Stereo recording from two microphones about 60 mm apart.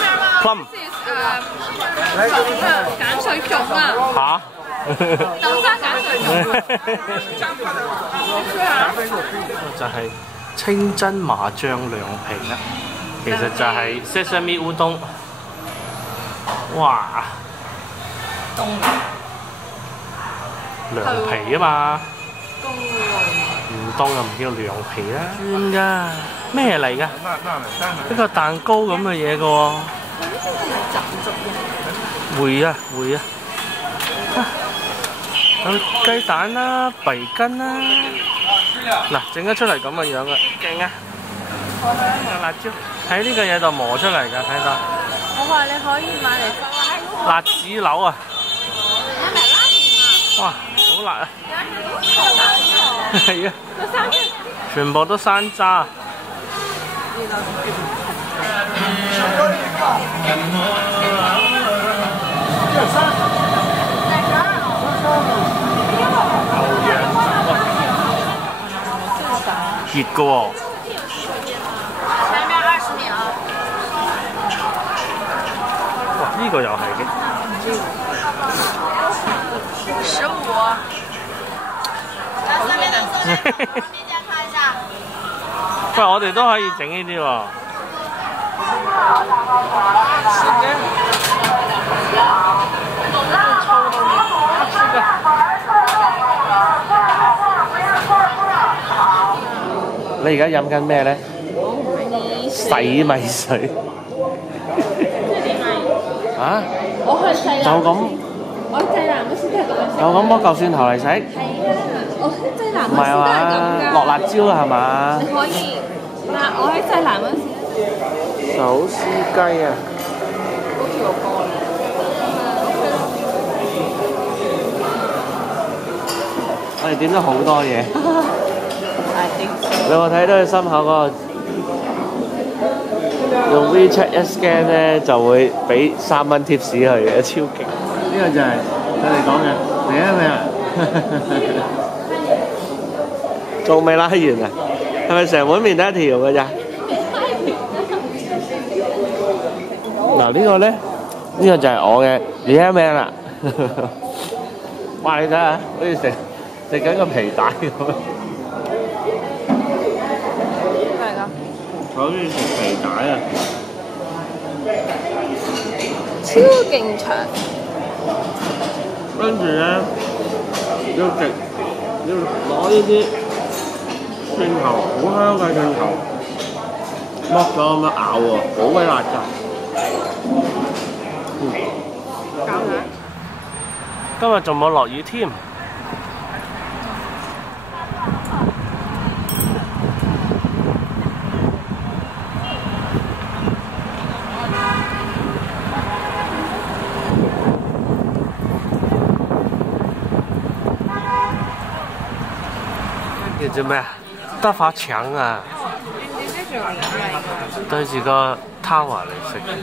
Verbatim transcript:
plum。誒，鹼水粽啊！嚇！豆沙鹼水粽。就係清真麻醬涼皮啦，其實就係 sesame 烏冬。哇！涼皮啊嘛。唔凍又唔叫涼皮啦。轉㗎，咩嚟㗎？一個蛋糕咁嘅嘢㗎喎。會啊會啊，有雞蛋啦、培根啦，嗱整得出嚟咁嘅樣嘅，勁啊！有辣椒喺呢個嘢度磨出嚟㗎，睇到。我話你可以買嚟辣子柳啊！哇，好辣啊！係啊，全部都山楂。熱嘅喎。前面二十米啊！哇，呢個又係嘅。十五。三邊都送嚟，旁邊再看一下。喂，我哋都可以整呢啲喎。你而家飲緊咩咧？洗米水。啊？我去濟南。就咁。我濟南嗰時都係咁樣食。就咁剝嚿蒜頭嚟食？係啊，我喺濟南嗰時都係咁㗎。落辣椒係嘛？你可以。嗱，我喺濟南嗰時。手撕雞啊！好似我過嚟。我哋點咗好多嘢。你有冇睇到佢心口嗰個用 WeChat 一 scan 咧就會俾三蚊貼士佢嘅，超勁！呢個就係佢哋講嘅，嚟啊嚟啊！仲未拉完啊？係咪成碗麵得一條㗎咋？嗱呢個咧，呢個就係我嘅嚟啊名啦！哇！你睇下，好似食食緊個皮帶咁。我中意食皮帶啊！超勁長。跟住咧，要食要攞呢啲蒜頭，好香嘅蒜頭，剝咗咁樣咬喎，好鬼辣㗎。嗯。搞下。今日仲冇落雨添。叫做咩啊？得把腸啊！對住個 tower 嚟食。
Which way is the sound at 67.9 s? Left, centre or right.
Centre.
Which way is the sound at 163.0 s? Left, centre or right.
Centre.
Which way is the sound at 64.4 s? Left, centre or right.
Left.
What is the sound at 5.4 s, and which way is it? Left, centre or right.
Speech, centre.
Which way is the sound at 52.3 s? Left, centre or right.
Left.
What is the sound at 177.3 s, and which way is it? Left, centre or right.
Speech, centre.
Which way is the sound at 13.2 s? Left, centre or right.
Centre.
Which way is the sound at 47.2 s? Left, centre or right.
Centre.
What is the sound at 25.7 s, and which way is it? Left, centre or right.
Speech, centre.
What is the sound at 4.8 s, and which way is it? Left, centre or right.
Speech, left.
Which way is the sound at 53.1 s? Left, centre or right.
Centre.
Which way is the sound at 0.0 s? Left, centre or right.
Right.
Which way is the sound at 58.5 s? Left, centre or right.
Centre.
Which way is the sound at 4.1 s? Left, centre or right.
Left.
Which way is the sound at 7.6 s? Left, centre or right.
Centre.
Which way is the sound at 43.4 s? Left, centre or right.
Centre.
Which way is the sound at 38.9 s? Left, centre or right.
Centre.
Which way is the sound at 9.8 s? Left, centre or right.
Centre.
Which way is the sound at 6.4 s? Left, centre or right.
Left.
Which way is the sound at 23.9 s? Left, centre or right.
Centre.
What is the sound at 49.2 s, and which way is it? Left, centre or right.
Buzzer, left.